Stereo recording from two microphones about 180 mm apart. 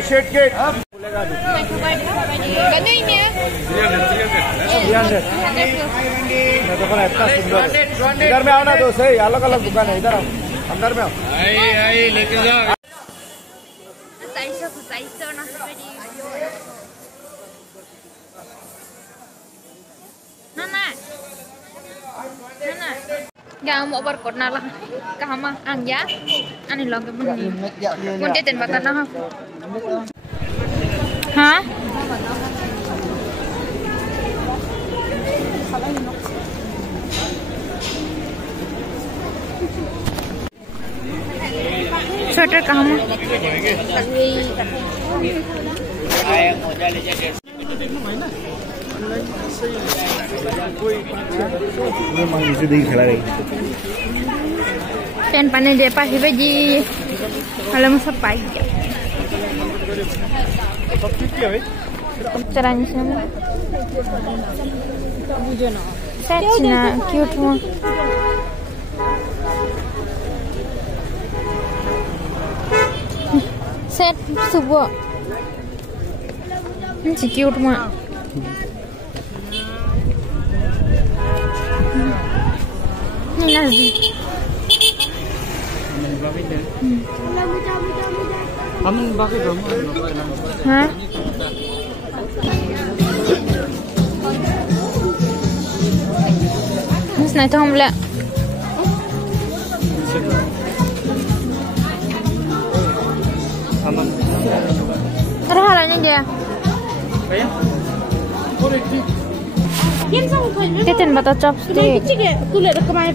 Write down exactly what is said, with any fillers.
Shade cake. Baduinya. three hundred. मैं तो बड़ा इतना सुंदर है। इधर में आओ ना दोस्त, है अलग अलग दुकान है, इधर आओ, अंदर में आओ। आई आई लेके जाओ। Taisa taisa na pwede. Nana. Nana. Gak mau berkot nalah. Kahama anja. Ani lagi bunyi. Bunyi ten bakar nah. Hah? Sweater kahama. Pen panen dia pas biji. Alam sapai. Caranya sama. Setnya cute semua. Set subuh. Ini cute mah. Ini nasi. Kamu pakai kamu? Hah? Mas naik tahun bela. Ada halanya dia. Kita bata chopstick.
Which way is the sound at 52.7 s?
70° right (ahead or behind).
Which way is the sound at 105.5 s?
10° left (ahead or behind).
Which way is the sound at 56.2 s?
20° right (ahead or behind).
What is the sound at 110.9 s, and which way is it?
A woman's voice, 5° right (ahead or behind).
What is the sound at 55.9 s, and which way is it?
Speech, centre (ahead or behind).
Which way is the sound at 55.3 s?
15° right (ahead or behind).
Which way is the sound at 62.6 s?
5° left (ahead or behind).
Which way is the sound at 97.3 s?
5° left (ahead or behind).